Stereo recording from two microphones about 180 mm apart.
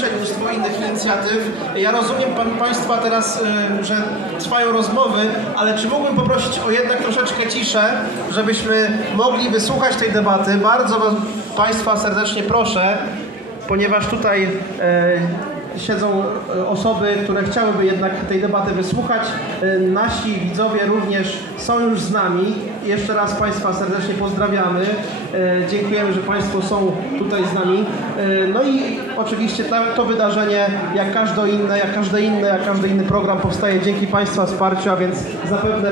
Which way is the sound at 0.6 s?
30° right (ahead or behind).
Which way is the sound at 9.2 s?
25° right (ahead or behind).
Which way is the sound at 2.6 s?
35° right (ahead or behind).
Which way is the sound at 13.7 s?
50° right (ahead or behind).